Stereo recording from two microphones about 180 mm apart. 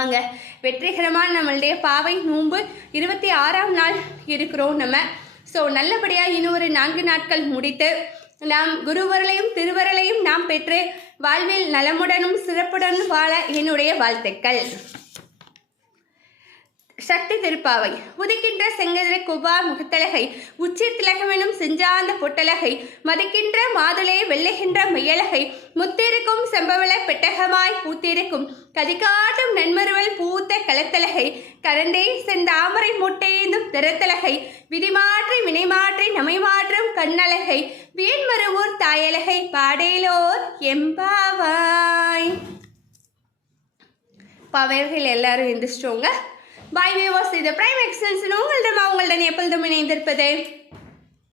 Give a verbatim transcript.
அங்க வெற்றிகரமான நம்மளுடைய பாவை நோன்பு இருபத்தி ஆறாம் நாள் இருக்கிறோம் நம்ம. ஸோ நல்லபடியாக இன்னும் ஒரு நான்கு நாட்கள் முடித்து நாம் குருவர்களையும் திருவர்களையும் நாம் பெற்று வாழ்வில் நலமுடனும் சிறப்புடனும் வாழ என்னுடைய வாழ்த்துக்கள். சக்தி திருப்பாவை. உதிக்கின்ற செங்கதிரை குபா முகத்தலகை உச்சி திலகமெனும் செஞ்சாந்த பொட்டலகை மதிக்கின்ற மாதுளே வெள்ளுகின்ற மையலகை முத்திருக்கும் செம்பவள பெட்டகமாய் பூத்திருக்கும் கதிகாட்டும் நன்மருவல் பூத்த களத்தலகை கரந்தே செந்தாமரை முட்டேந்தும் திறத்தலகை விதிமாற்றி வினைமாற்றி நமை மாற்றும் கண்ணலகை வீண்மருவூர் தாயலகை பாடேலோர் எம்பாவாய். பாவையர்கள் எல்லாரும் எந்திரிச்சிட்டோங்க. பாய் வியூவர்ஸ், இது பிரைம் எக்ஸலன்ஸ் உங்களிடம் உங்களிடம் எப்பொழுதும் இணைந்திருப்பது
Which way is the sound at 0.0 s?
15° right (ahead or behind).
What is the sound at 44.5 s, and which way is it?
A woman's voice, 15° right (ahead or behind).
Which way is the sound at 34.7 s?
15° right (ahead or behind).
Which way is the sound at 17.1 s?
15° right (ahead or behind).